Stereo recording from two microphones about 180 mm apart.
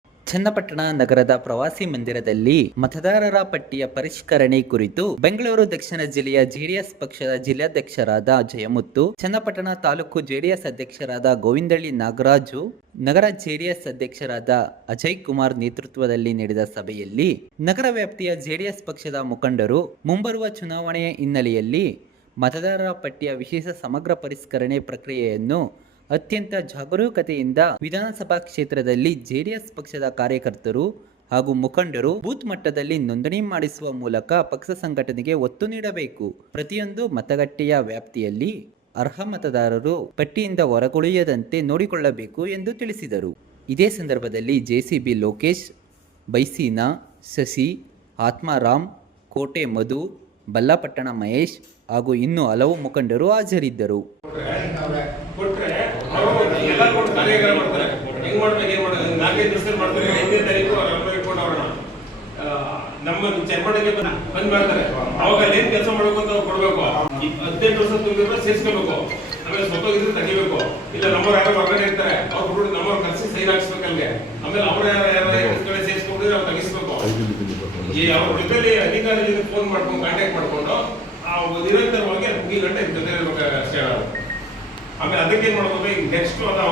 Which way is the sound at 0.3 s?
55° right (ahead or behind).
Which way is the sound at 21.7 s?
65° right (ahead or behind).